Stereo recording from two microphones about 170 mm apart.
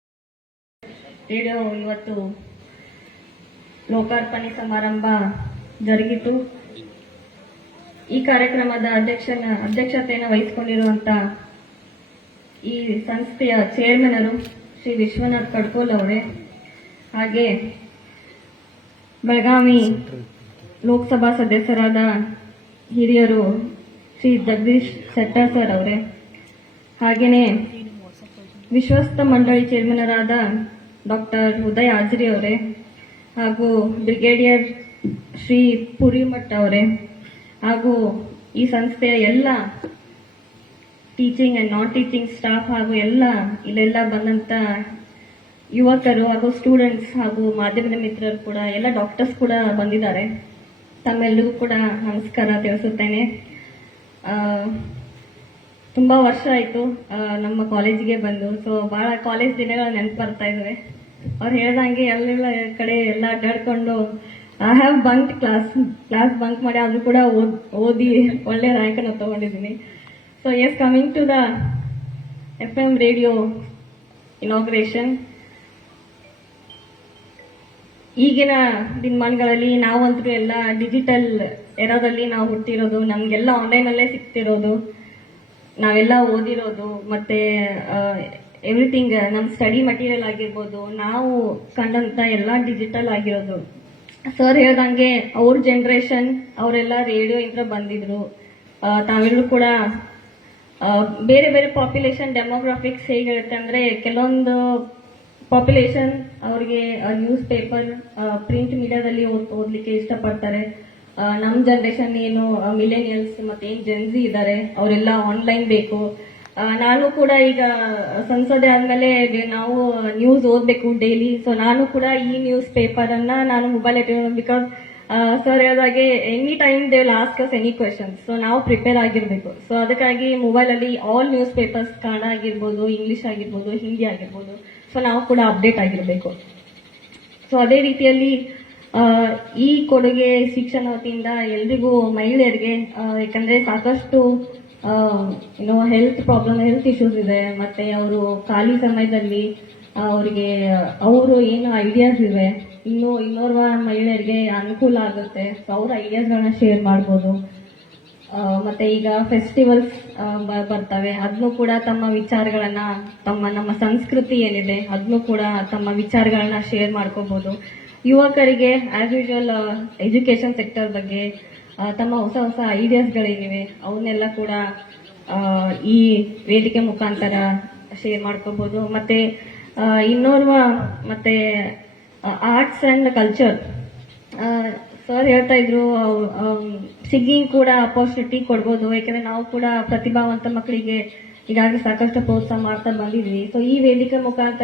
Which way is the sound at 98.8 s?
55° left (ahead or behind).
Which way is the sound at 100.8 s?
50° left (ahead or behind).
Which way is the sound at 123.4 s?
40° left (ahead or behind).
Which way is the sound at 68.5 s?
45° left (ahead or behind).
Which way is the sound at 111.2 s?
50° left (ahead or behind).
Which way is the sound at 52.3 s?
50° left (ahead or behind).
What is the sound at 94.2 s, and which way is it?
A woman's voice, 60° left (ahead or behind).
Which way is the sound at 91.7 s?
50° left (ahead or behind).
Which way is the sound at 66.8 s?
50° left (ahead or behind).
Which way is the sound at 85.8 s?
50° left (ahead or behind).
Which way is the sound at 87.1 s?
50° left (ahead or behind).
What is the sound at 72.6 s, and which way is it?
A woman's voice, 50° left (ahead or behind).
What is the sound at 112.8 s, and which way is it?
A woman's voice, 55° left (ahead or behind).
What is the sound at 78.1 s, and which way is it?
A woman's voice, 50° left (ahead or behind).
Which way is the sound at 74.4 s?
50° left (ahead or behind).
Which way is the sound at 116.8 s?
50° left (ahead or behind).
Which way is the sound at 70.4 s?
55° left (ahead or behind).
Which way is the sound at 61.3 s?
50° left (ahead or behind).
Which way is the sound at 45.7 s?
55° left (ahead or behind).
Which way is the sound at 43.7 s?
60° left (ahead or behind).